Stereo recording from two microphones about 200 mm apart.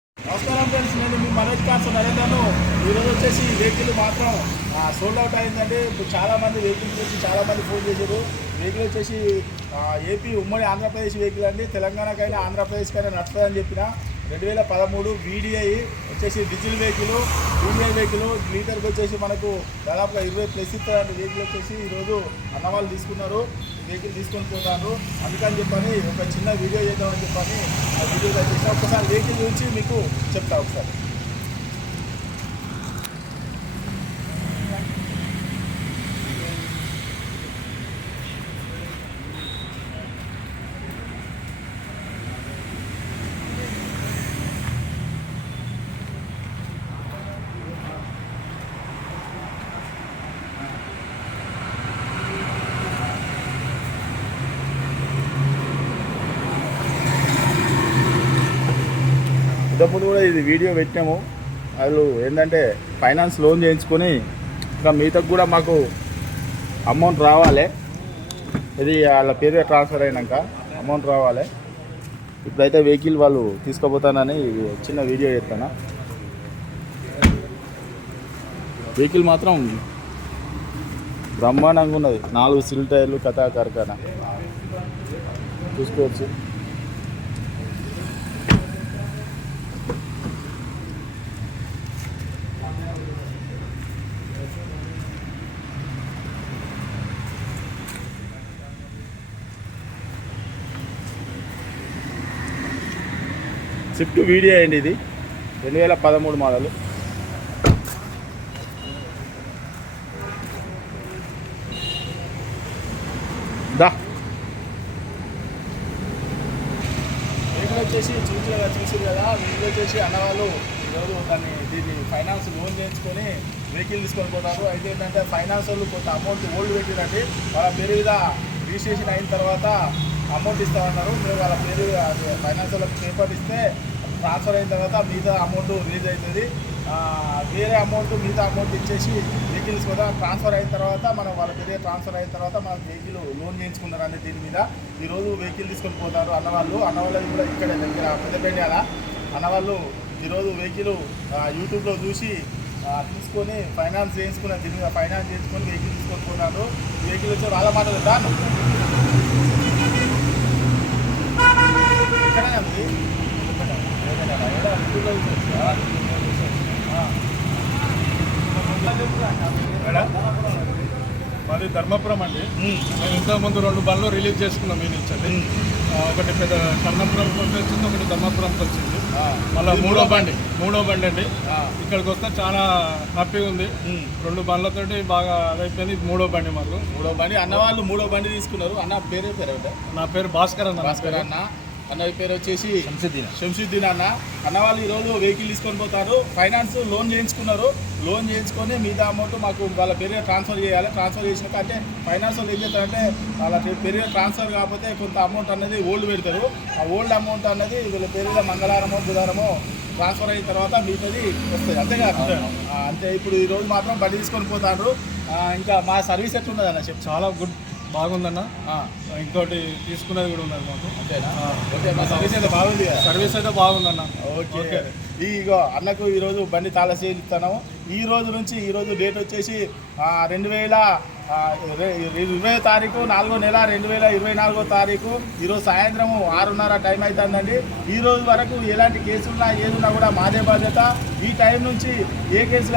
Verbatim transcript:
నమస్కారం ఫ్రెండ్స్, నేను మీ మనోజ్ కార్స్ నరేంద్రను. ఈరోజు వచ్చేసి వెహికల్ మాత్రం సోల్డ్ అవుట్ అయిందండి. చాలామంది వెహికల్ గురించి చాలామంది ఫోన్ చేశారు. వెహికల్ వచ్చేసి ఏపీ ఉమ్మడి ఆంధ్రప్రదేశ్ వెహికల్ అండి. తెలంగాణకైనా ఆంధ్రప్రదేశ్కైనా నడుస్తుందని చెప్పిన రెండు వేల పదమూడు వీడిఐ వచ్చేసి డీజిల్ వెహికల్. వీడిఐ వెహికల్ లీటర్కి వచ్చేసి మనకు దాదాపుగా ఇరవై ప్లస్ ఇస్తుందండి. వెహికల్ వచ్చేసి ఈరోజు అన్నవాళ్ళు తీసుకున్నారు, వెహికల్ తీసుకొని పోతారు. అందుకని చెప్పని ఒక చిన్న వీడియో చేద్దామని చెప్పని ఆ వీడియో చేసిన ఒకసారి వెహికల్ గురించి మీకు చెప్తా. ఒకసారి ఇంతకుముందు కూడా ఇది వీడియో పెట్టినాము. వాళ్ళు ఏంటంటే ఫైనాన్స్ లోన్ చేయించుకొని ఇంకా మిగతాకు కూడా మాకు అమౌంట్ రావాలి. ఇది వాళ్ళ పేరు ట్రాన్స్ఫర్ అయినాక అమౌంట్ రావాలి. ఇప్పుడైతే వెహికల్ వాళ్ళు తీసుకుపోతానని చిన్న వీడియో చేస్తాను. వెహికల్ మాత్రం బ్రహ్మాండంగా ఉన్నది. నాలుగు సిల్ టైర్లు కథా కార్ఖానా చూసుకోవచ్చు. స్విఫ్ట్ వీడియో అండి. ఇది రెండు వేల పదమూడు మోడల్. దా వెహికల్ వచ్చేసి చూసి చూసారు కదా. వెహికల్ వచ్చేసి అన్నవాళ్ళు ఈరోజు దాన్ని దీన్ని ఫైనాన్స్ లోన్ చేయించుకొని వెహికల్ తీసుకొని పోతారు. అయితే ఏంటంటే ఫైనాన్స్ వాళ్ళు కొంత అమౌంట్ ఓల్డ్ పెట్టిరండి. వాళ్ళ పేరు మీద రిజిస్ట్రేషన్ అయిన తర్వాత అమౌంట్ ఇస్తామన్నారు. మీరు వాళ్ళ పేరు ఫైనాన్స్ వాళ్ళకి పేపర్ ఇస్తే ట్రాన్స్ఫర్ అయిన తర్వాత మిగతా అమౌంట్ రిలీజ్ అవుతుంది. వేరే అమౌంట్ మిగతా అమౌంట్ ఇచ్చేసి వెహికల్స్ కూడా ట్రాన్స్ఫర్ అయిన తర్వాత మనం వాళ్ళ పేరు ట్రాన్స్ఫర్ అయిన తర్వాత మనం వెహికల్ లోన్ చేయించుకున్నారండి. దీని మీద ఈరోజు వెహికల్ తీసుకొని పోతారు అన్నవాళ్ళు. అన్నవాళ్ళది కూడా ఇక్కడ దగ్గర పెద్దపేట అన్నవాళ్ళు ఈరోజు వెహికల్ యూట్యూబ్లో చూసి తీసుకొని ఫైనాన్స్ చేయించుకున్నారు. దీని మీద ఫైనాన్స్ చేయించుకొని వెహికల్ తీసుకొని పోతారు. వెహికల్ వచ్చి వాళ్ళ మాటలు దాన్ని ఇక్కడనే ఉంది. మాది ధర్మపురం అండి. మేము ఇంతకుముందు రెండు బండ్లు రిలీజ్ చేసుకున్నాం మీ నుంచి అండి. ఒకటి పెద్ద కర్ణపురంకి వచ్చింది, ఒకటి ధర్మపురంకి వచ్చింది. మళ్ళీ మూడో బండి మూడో బండి అండి. ఇక్కడికి వస్తే చాలా హ్యాపీగా ఉంది. రెండు బండ్లతోటి బాగా అదైపోయింది. మూడో బండి మాకు మూడో బండి అన్న వాళ్ళు మూడో బండి తీసుకున్నారు. అన్న పేరే పేరు నా పేరు భాస్కర్ అన్న. భాస్కర్ అన్న అన్న పేరు వచ్చేసి శంసుద్దీన్ శంసుద్దీన్ అన్న. అన్న వాళ్ళు ఈరోజు వెహికల్ తీసుకొని పోతారు. ఫైనాన్స్ లోన్ చేయించుకున్నారు. లోన్ చేయించుకొని మిగతా అమౌంట్ మాకు వాళ్ళ పేరు ట్రాన్స్ఫర్ చేయాలి. ట్రాన్స్ఫర్ చేసినాక అంటే ఫైనాన్స్ వాళ్ళు ఏం చేస్తారంటే వాళ్ళ పేరు ట్రాన్స్ఫర్ కాకపోతే కొంత అమౌంట్ అనేది ఓల్డ్ పెడతారు. ఆ ఓల్డ్ అమౌంట్ అనేది వీళ్ళ పేరులో మంగళవారమో బుధవారమో ట్రాన్స్ఫర్ అయిన తర్వాత మిగతాది వస్తుంది. అంతేకాదు అంతే. ఇప్పుడు ఈరోజు మాత్రం బండి తీసుకొని పోతారు. ఇంకా మా సర్వీస్ ఎట్లున్నది అన్న చెప్పి చాలా గుడ్ బాగుందన్న. ఇంకోటి తీసుకునేది కూడా ఉన్నది మాకు. అంతేనా? ఓకే. మా సర్వీస్ అయితే బాగుంది. సర్వీస్ అయితే బాగుందన్న. ఓకే. ఇగో అన్నకు ఈరోజు బండి తాళ చేయిస్తాము. ఈ రోజు నుంచి ఈరోజు డేట్ వచ్చేసి రెండు వేల ఇరవై తారీఖు నాలుగో నెల రెండు వేల ఇరవై నాలుగో తారీఖు ఈరోజు సాయంత్రము ఆరున్నర టైం అవుతుందండి. ఈ రోజు వరకు ఎలాంటి కేసులున్నా ఏదున్నా కూడా మాదే బాధ్యత. ఈ టైం నుంచి ఏ కేసు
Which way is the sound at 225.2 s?
20° left (ahead or behind).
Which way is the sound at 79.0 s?
30° left (ahead or behind).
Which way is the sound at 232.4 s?
25° left (ahead or behind).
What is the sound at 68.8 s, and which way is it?
Speech, 25° left (ahead or behind).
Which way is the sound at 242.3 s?
25° left (ahead or behind).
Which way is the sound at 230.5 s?
25° left (ahead or behind).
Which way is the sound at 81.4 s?
15° left (ahead or behind).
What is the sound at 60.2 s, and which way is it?
Speech, 15° left (ahead or behind).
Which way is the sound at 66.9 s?
15° left (ahead or behind).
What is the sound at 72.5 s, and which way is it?
Speech, 15° left (ahead or behind).